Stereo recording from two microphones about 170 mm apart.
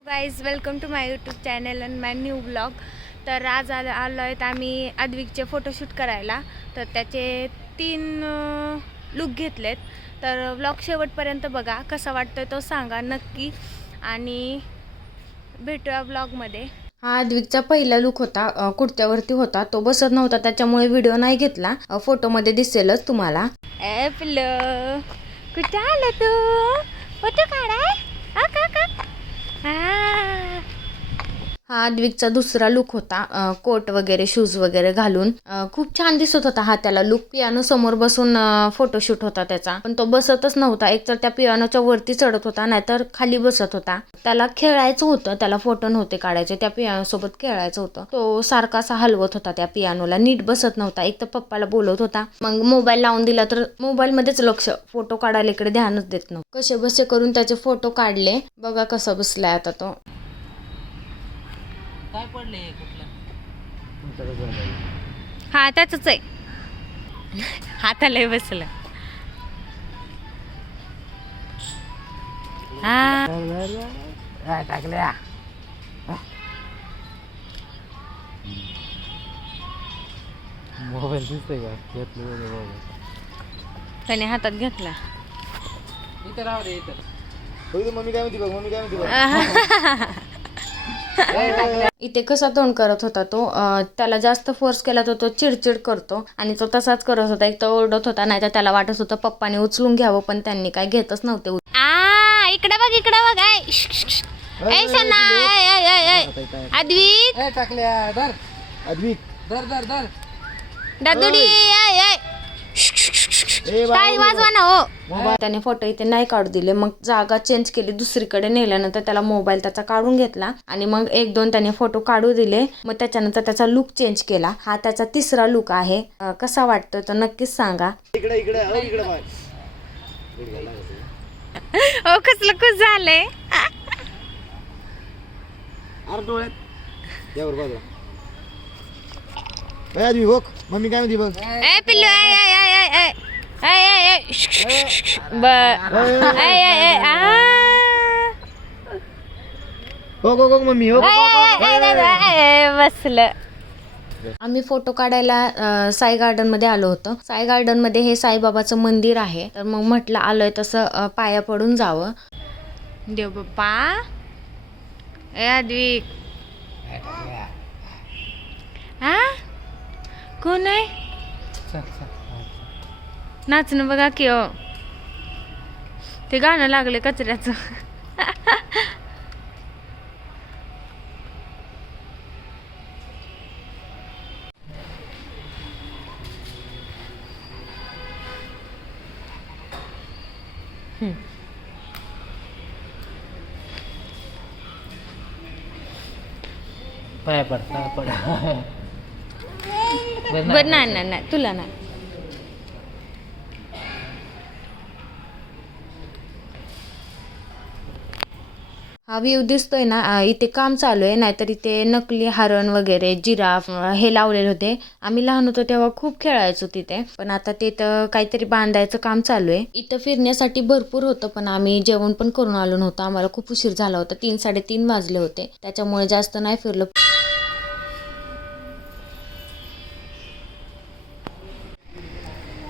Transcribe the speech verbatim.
Guys welcome to my YouTube channel and my new blog. तर आज आलो आलो आहेत आम्ही अद्विकचे फोटोशूट करायला. तर त्याचे तीन लुक घेतलेत. तर ब्लॉग शेवटपर्यंत बघा, कसा वाटतोय तो सांगा नक्की आणि भेटूया ब्लॉगमध्ये. हा अद्विकचा पहिला लुक होता, कुर्त्यावरती होता. तो बसत नव्हता त्याच्यामुळे व्हिडिओ नाही घेतला. फोटोमध्ये दिसेलच तुम्हाला. ॲपलं कुठं आला तू? फोटो काढाय हा का का हा अद्विकचा दुसरा लुक होता, कोट वगैरे शूज वगैरे घालून. खूप छान दिसत होता हा त्याला लुक. पियानो समोर बसून फोटोशूट होता त्याचा, पण तो बसतच नव्हता. एकतर त्या पियानोच्या वरती चढत होता, नाहीतर खाली बसत होता. त्याला खेळायचं होतं, त्याला फोटो नव्हते काढायचे, त्या पियानो सोबत खेळायचं होतं. तो सारखा असा हलवत होता त्या पियानोला, नीट बसत नव्हता. एक तर पप्पाला बोलवत होता, मग मोबाईल लावून दिला तर मोबाईल मध्येच लक्ष, फोटो काढायला इकडे ध्यानच देत नव्हतं. कसे बसे करून त्याचे फोटो काढले. बघा कसा बसलाय आता तो. काय पडले कुठलं? हा त्याचंच आहे, हाताला बसलं. हा टाकल्या मोबाईल दिसतोय का? घेतलं त्याने हातात घेतला. इथं राहू दे, इथं. मम्मी काय म्हणते बघ, मम्मी काय म्हणते. इथे कसा तोंड करत होता तो. त्याला जास्त फोर्स केला तर तो चिडचिड करतो आणि तो तसाच करत होता. एक तर ओरडत होता, नाही तर त्याला वाटत होतं पप्पाने उचलून घ्यावं, पण त्यांनी काय घेतच नव्हते. आ इकडे बघ, इकडे बघ. अद्विक टाकल्या धर, अद्विक धर धर धर दादुडी. काय वाजवा ना हो. त्याने फोटो इथे नाही काढू दिले. मग जागा चेंज केली, दुसरीकडे नेल्यानंतर त्याला मोबाईल त्याचा काढून घेतला आणि मग एक दोन त्याने फोटो काढू दिले. मग त्याच्यानंतर त्याचा लुक चेंज केला. हा त्याचा तिसरा लुक आहे. कसा वाटतोय तर नक्कीच सांगा. इकडे इकडे इकडे ओ कसलं खुश झालंय. अरे डोळ्यात यावर बघा. ए अद्विक बघ, मम्मी काय म्हणते बघ. ए पिल्लू ए ए ए ए Ay ay ay, बर. Ay ay ay, ah. हो हो हो मम्मी हो. बसलं. आम्ही फोटो काढायला साई गार्डन मध्ये आलो होतो. साई गार्डन मध्ये हे साईबाबाचं मंदिर आहे. तर मग म्हटलं आलोय तसं पाया पडून जावं. देव बाप्पा. ए अद्विक. हा कोण आहे? नाचणं बघा की हो. ते गाणं लागले कचऱ्याचं. पाया पडता पडा. बर नाही नाही नाही तुला नाही. हा व्ह्यू दिसतोय ना, इथे काम चालू आहे. नाहीतर इथे नकली हरण वगैरे जिराफ हे लावलेले होते. आम्ही लहान होतो तेव्हा खूप खेळायचो तिथे, पण आता तिथं काहीतरी बांधायचं काम चालू आहे. इथं फिरण्यासाठी भरपूर होतं, पण आम्ही जेवण पण करून आलो नव्हतं. आम्हाला खूप उशीर झाला होता, तीन साडेतीन वाजले होते. त्याच्यामुळे जास्त नाही फिरलो.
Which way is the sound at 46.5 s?
15° left (ahead or behind).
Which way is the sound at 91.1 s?
5° left (ahead or behind).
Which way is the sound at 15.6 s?
5° right (ahead or behind).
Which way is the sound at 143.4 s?
10° right (ahead or behind).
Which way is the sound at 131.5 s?
Centre (ahead or behind).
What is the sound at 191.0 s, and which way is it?
A woman's voice, 5° right (ahead or behind).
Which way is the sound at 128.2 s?
65° left (ahead or behind).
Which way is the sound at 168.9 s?
Centre (ahead or behind).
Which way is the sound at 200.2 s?
35° left (ahead or behind).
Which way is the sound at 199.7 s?
25° left (ahead or behind).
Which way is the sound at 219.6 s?
35° left (ahead or behind).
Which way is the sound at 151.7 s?
30° right (ahead or behind).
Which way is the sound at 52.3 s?
Centre (ahead or behind).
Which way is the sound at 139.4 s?
45° left (ahead or behind).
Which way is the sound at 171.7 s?
40° left (ahead or behind).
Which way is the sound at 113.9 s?
10° left (ahead or behind).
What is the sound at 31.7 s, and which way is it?
Speech, 15° left (ahead or behind).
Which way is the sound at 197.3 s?
10° left (ahead or behind).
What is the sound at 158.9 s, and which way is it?
A woman's voice, 10° left (ahead or behind).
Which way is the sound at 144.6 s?
40° right (ahead or behind).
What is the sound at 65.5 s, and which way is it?
A woman's voice, 5° right (ahead or behind).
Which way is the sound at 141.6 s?
Centre (ahead or behind).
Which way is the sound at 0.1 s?
5° right (ahead or behind).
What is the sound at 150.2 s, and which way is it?
Speech, 40° left (ahead or behind).